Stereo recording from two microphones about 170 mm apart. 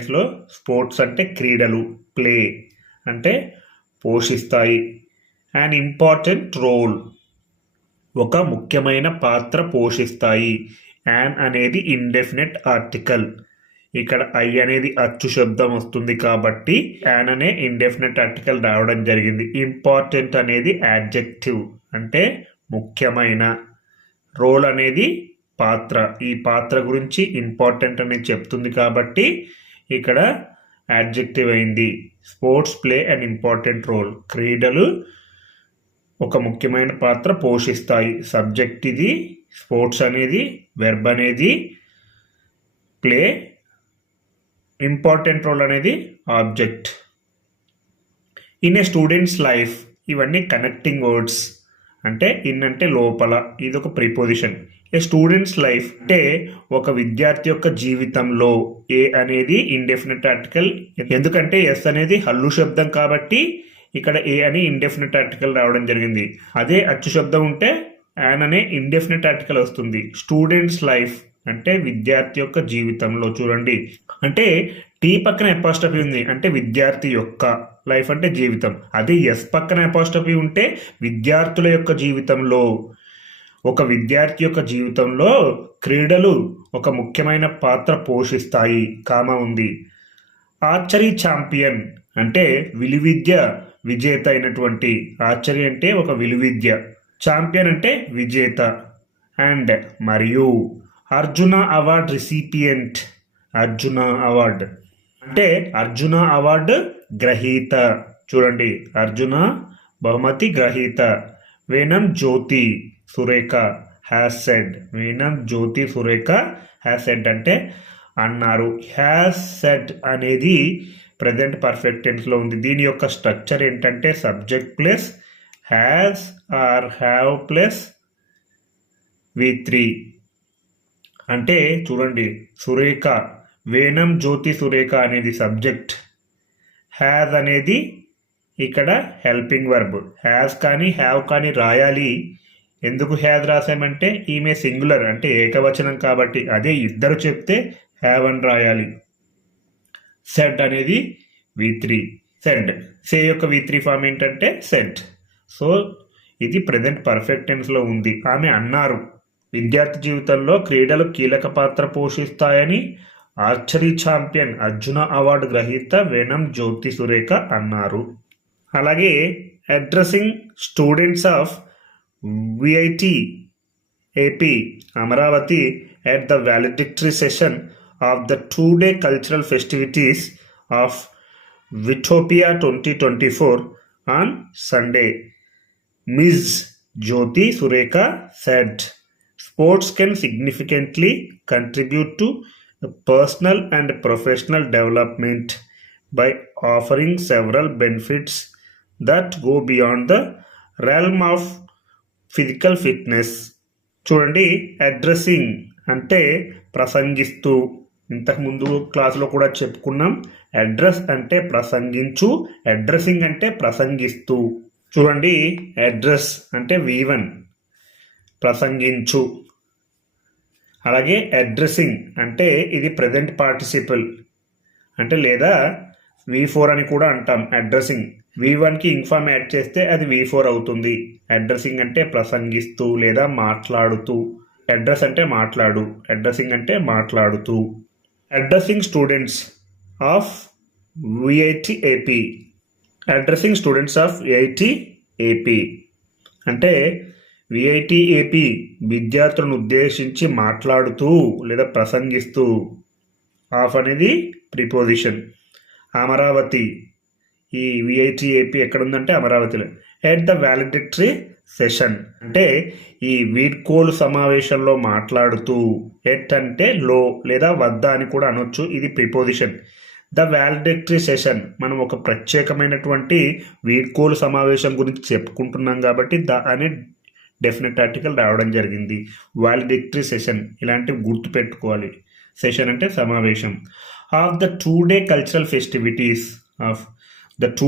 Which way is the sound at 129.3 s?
45° right (ahead or behind).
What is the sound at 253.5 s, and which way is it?
Speech, 35° right (ahead or behind).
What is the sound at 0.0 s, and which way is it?
Speech, 40° right (ahead or behind).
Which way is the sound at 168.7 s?
40° right (ahead or behind).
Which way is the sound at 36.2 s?
40° right (ahead or behind).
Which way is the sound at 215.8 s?
40° right (ahead or behind).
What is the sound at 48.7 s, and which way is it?
Speech, 45° right (ahead or behind).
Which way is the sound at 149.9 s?
40° right (ahead or behind).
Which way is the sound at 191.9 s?
45° right (ahead or behind).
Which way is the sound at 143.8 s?
40° right (ahead or behind).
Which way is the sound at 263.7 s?
40° right (ahead or behind).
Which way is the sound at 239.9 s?
40° right (ahead or behind).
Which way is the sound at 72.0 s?
45° right (ahead or behind).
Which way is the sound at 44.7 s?
40° right (ahead or behind).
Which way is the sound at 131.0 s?
40° right (ahead or behind).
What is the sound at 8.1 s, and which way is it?
Speech, 40° right (ahead or behind).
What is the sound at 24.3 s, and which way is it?
Speech, 45° right (ahead or behind).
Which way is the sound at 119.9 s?
40° right (ahead or behind).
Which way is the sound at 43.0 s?
45° right (ahead or behind).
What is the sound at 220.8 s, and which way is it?
Speech, 35° right (ahead or behind).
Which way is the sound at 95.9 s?
45° right (ahead or behind).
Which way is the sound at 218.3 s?
40° right (ahead or behind).